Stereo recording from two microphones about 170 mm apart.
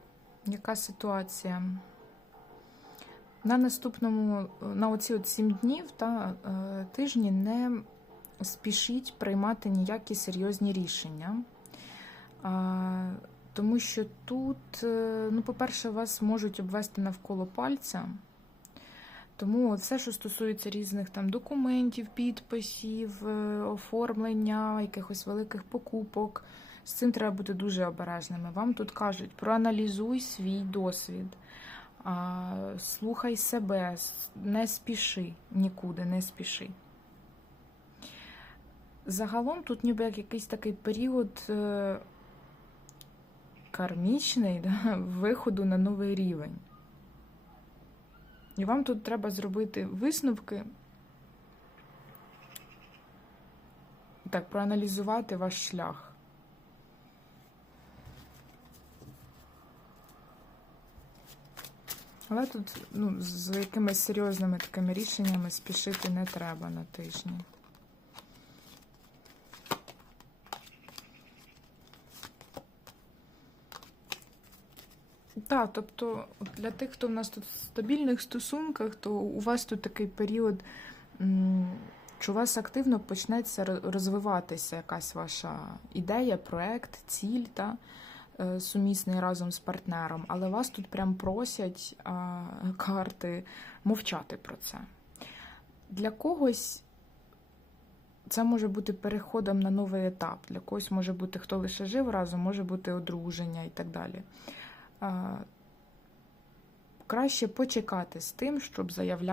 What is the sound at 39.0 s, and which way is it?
Speech, 15° left (ahead or behind).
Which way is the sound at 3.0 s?
15° left (ahead or behind).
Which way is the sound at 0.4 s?
15° left (ahead or behind).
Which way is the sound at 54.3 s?
10° left (ahead or behind).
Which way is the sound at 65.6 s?
15° left (ahead or behind).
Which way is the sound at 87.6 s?
20° left (ahead or behind).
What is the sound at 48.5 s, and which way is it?
Speech, 15° left (ahead or behind).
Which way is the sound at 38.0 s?
10° left (ahead or behind).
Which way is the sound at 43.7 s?
15° left (ahead or behind).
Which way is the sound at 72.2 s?
20° left (ahead or behind).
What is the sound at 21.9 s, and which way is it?
Speech, centre (ahead or behind).